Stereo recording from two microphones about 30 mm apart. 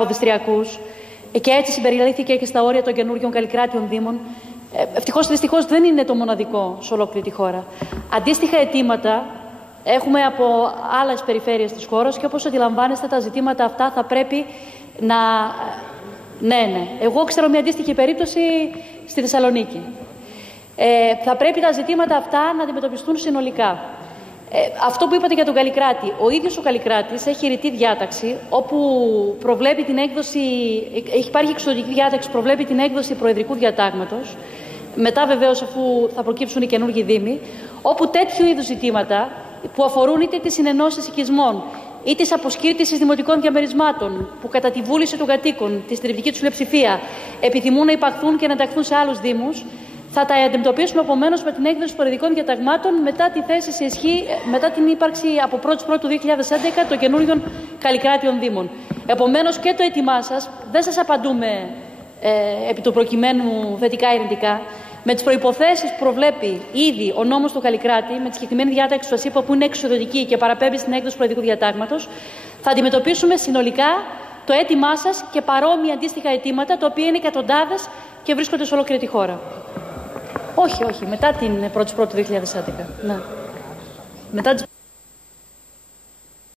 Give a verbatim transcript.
Οδυστριακούς και έτσι συμπεριλήφθηκε και στα όρια των καινούριων καλλικράτιων δήμων. Ευτυχώς, δυστυχώς δεν είναι το μοναδικό σε ολόκληρη τη χώρα. Αντίστοιχα αιτήματα έχουμε από άλλες περιφέρειες της χώρας και όπως αντιλαμβάνεστε τα ζητήματα αυτά θα πρέπει να... Ναι, ναι. Εγώ ξέρω μια αντίστοιχη περίπτωση στη Θεσσαλονίκη. Ε, θα πρέπει τα ζητήματα αυτά να αντιμετωπιστούν συνολικά. Ε, αυτό που είπατε για τον Καλλικράτη. Ο ίδιος ο Καλλικράτης έχει ρητή διάταξη όπου προβλέπει την έκδοση, έχει υπάρχει εξωτερική διάταξη που προβλέπει την έκδοση προεδρικού διατάγματος, μετά βεβαίως αφού θα προκύψουν οι καινούργιοι δήμοι, όπου τέτοιου είδους ζητήματα που αφορούν είτε τις συνενώσεις οικισμών ή της αποσκύρτησης δημοτικών διαμερισμάτων, που κατά τη βούληση των κατοίκων, τη συντριπτική τους πλειοψηφία, επιθυμούν να υπαχθούν και να ενταχθούν σε άλλους δήμους, θα τα αντιμετωπίσουμε επομένως με την έκδοση προεδρικών διαταγμάτων μετά τη θέση σε ισχύ, μετά την ύπαρξη από πρώτη Πρώτου δύο χιλιάδες έντεκα των καινούριων καλλικράτιων δήμων. Επομένως και το αίτημά σας δεν σας απαντούμε ε, επί του προκειμένου θετικά ή αρνητικά. Με τις προϋποθέσεις που προβλέπει ήδη ο νόμος του Καλλικράτη, με τη συγκεκριμένη διάταξη που σας είπα που είναι εξοδοτική και παραπέμπει στην έκδοση προεδρικού διατάγματος, θα αντιμετωπίσουμε συνολικά το αίτημά σας και παρόμοια αντίστοιχα αιτήματα, τα οποία είναι εκατοντάδες και βρίσκονται σε ολόκληρη τη χώρα. Όχι, όχι, μετά την πρώτη Πρώτου δύο χιλιάδες έντεκα. Ναι. Μετά τις...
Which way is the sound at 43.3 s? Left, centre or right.
Left.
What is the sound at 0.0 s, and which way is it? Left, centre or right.
A woman's voice, left.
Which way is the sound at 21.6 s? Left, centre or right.
Left.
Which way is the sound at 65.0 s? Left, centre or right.
Left.